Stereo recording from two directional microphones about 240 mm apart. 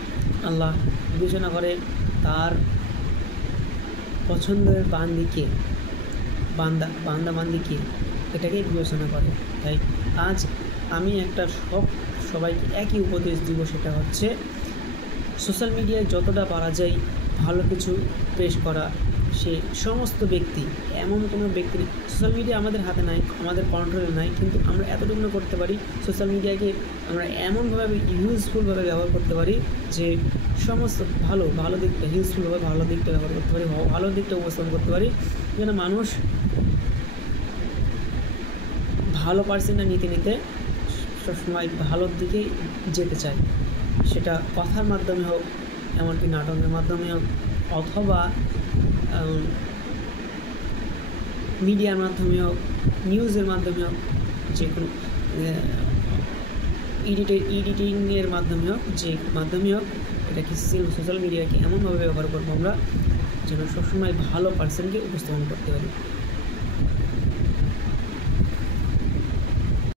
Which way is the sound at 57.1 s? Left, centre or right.
Centre.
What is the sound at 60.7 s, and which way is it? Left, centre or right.
Speech, centre.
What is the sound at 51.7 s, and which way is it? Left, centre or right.
Speech, centre.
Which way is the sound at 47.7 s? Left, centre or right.
Right.